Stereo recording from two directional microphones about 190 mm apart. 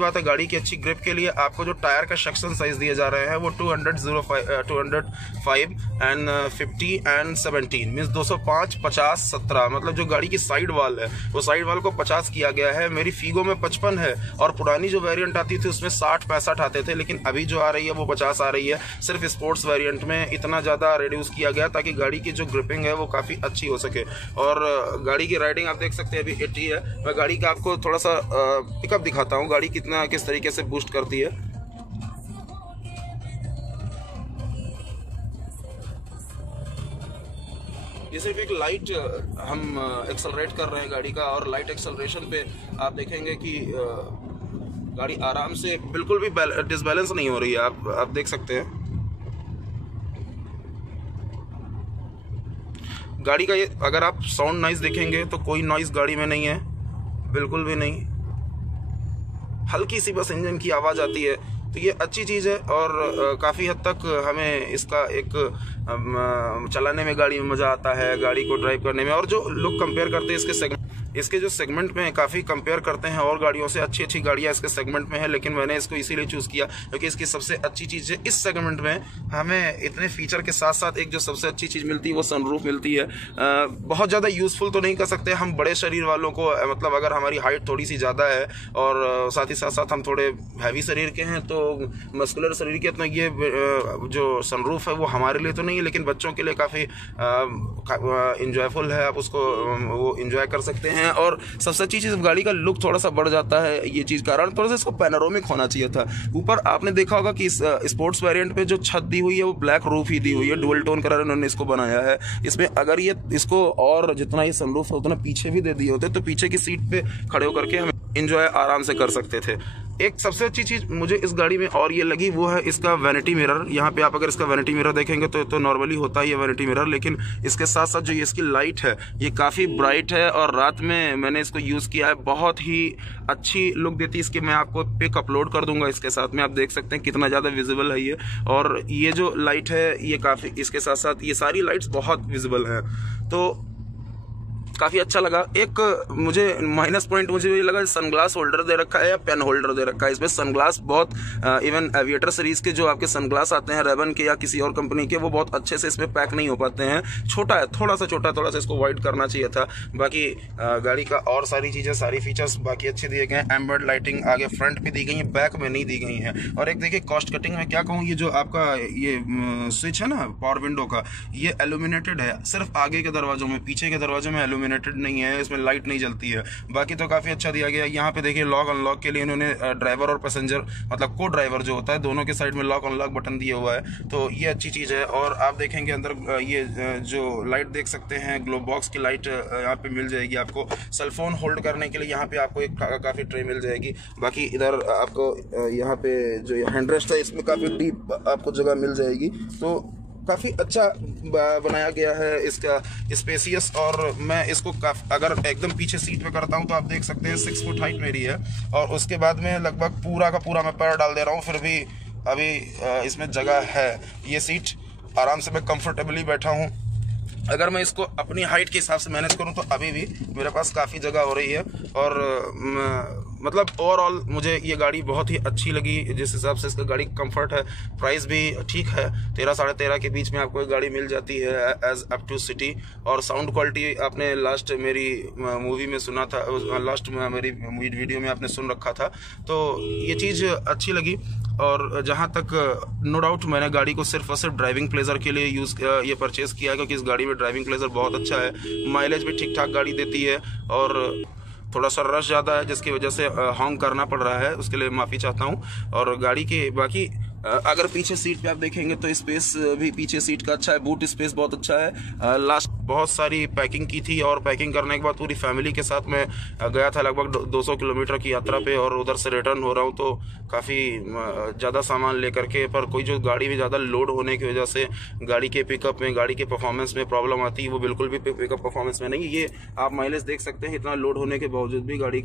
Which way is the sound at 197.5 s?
10° right (ahead or behind).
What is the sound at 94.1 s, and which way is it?
Speech, 5° left (ahead or behind).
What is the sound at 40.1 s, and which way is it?
Speech, 25° left (ahead or behind).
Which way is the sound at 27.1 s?
20° left (ahead or behind).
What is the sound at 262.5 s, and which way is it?
Speech, centre (ahead or behind).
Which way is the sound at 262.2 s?
20° right (ahead or behind).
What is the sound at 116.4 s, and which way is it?
Speech, 10° right (ahead or behind).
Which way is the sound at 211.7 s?
Centre (ahead or behind).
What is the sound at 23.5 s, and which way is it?
Speech, 5° left (ahead or behind).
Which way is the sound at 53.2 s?
Centre (ahead or behind).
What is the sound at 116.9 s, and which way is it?
Speech, centre (ahead or behind).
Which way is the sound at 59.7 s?
5° left (ahead or behind).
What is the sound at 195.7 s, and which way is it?
Speech, 15° right (ahead or behind).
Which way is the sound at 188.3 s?
Centre (ahead or behind).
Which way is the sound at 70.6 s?
5° left (ahead or behind).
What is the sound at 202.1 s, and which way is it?
Speech, 15° right (ahead or behind).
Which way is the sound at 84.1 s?
5° right (ahead or behind).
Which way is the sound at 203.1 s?
10° left (ahead or behind).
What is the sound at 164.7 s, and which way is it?
Speech, 5° left (ahead or behind).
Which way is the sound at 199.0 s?
20° right (ahead or behind).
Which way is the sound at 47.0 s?
Centre (ahead or behind).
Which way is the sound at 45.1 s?
30° left (ahead or behind).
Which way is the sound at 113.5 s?
30° right (ahead or behind).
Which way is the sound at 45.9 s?
10° left (ahead or behind).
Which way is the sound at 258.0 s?
30° right (ahead or behind).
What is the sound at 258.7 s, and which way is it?
Speech, 40° right (ahead or behind).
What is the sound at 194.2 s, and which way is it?
Speech, 5° left (ahead or behind).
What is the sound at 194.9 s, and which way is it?
Speech, 25° right (ahead or behind).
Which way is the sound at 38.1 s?
30° left (ahead or behind).